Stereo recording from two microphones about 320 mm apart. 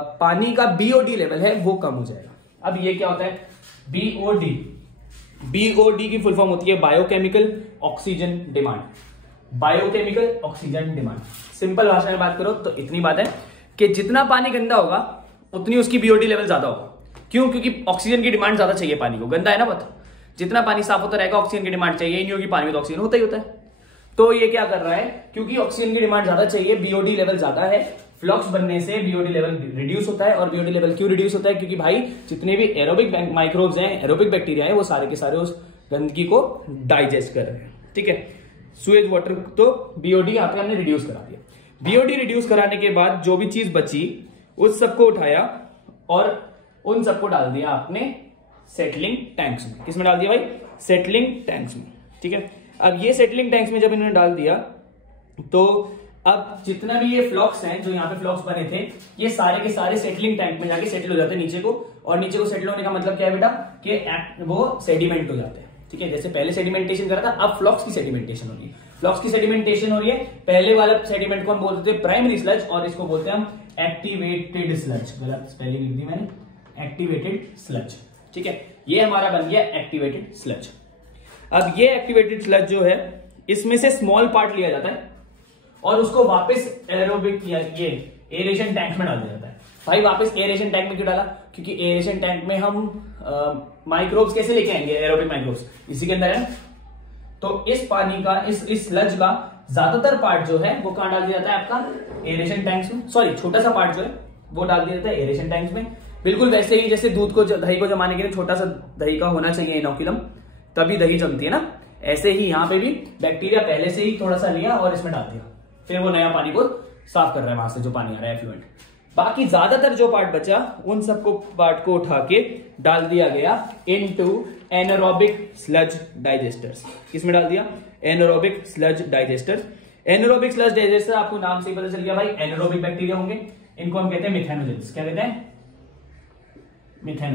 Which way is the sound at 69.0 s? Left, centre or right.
Centre.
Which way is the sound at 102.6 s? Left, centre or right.
Centre.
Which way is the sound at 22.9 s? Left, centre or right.
Centre.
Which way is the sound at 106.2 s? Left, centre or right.
Centre.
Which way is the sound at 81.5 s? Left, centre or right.
Left.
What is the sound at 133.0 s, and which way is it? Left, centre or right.
A man's voice, centre.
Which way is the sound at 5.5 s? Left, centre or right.
Centre.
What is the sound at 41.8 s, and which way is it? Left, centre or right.
A man's voice, left.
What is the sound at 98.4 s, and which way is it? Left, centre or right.
Speech, centre.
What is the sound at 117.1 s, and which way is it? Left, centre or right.
Speech, centre.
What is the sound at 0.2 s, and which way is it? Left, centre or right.
Speech, centre.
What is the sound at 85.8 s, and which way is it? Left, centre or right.
A man's voice, centre.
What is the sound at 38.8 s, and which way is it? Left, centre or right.
A man's voice, left.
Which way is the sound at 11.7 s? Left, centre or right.
Centre.